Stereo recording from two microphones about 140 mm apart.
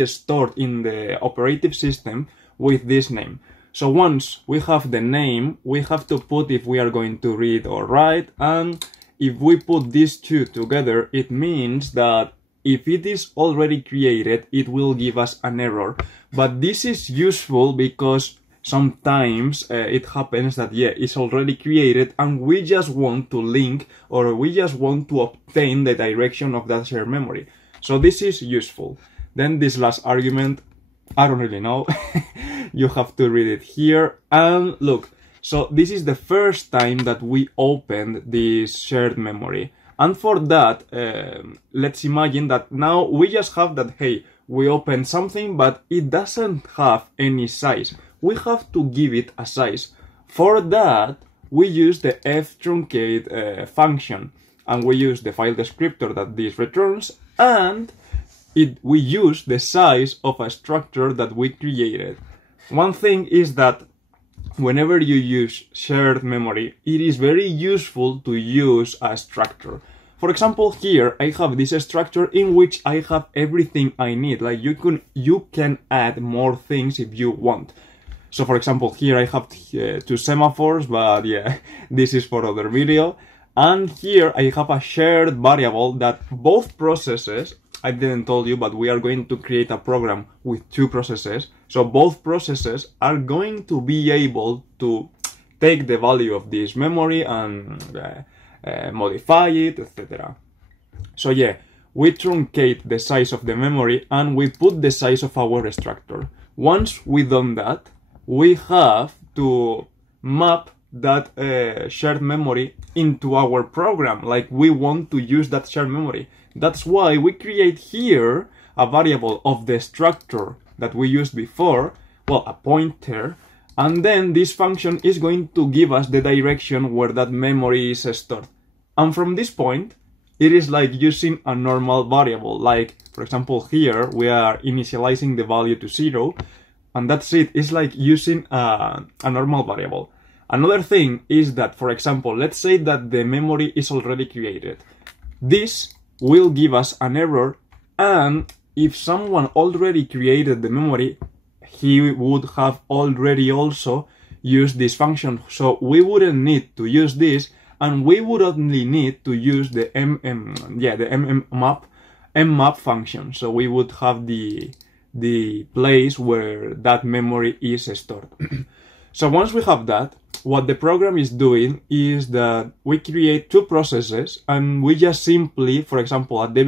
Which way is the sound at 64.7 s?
15° right (ahead or behind).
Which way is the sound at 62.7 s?
15° right (ahead or behind).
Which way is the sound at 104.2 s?
20° right (ahead or behind).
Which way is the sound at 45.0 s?
20° right (ahead or behind).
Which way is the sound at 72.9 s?
15° right (ahead or behind).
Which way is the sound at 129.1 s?
15° right (ahead or behind).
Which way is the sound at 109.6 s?
20° right (ahead or behind).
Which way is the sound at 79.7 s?
20° right (ahead or behind).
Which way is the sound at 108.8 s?
10° right (ahead or behind).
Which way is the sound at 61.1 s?
40° left (ahead or behind).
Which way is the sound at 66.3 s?
20° right (ahead or behind).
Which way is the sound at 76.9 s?
20° right (ahead or behind).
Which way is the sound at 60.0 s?
55° right (ahead or behind).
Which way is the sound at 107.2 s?
15° right (ahead or behind).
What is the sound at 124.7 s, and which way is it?
Speech, 20° right (ahead or behind).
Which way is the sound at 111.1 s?
15° right (ahead or behind).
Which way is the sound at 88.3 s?
15° right (ahead or behind).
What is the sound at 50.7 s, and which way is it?
Speech, 15° right (ahead or behind).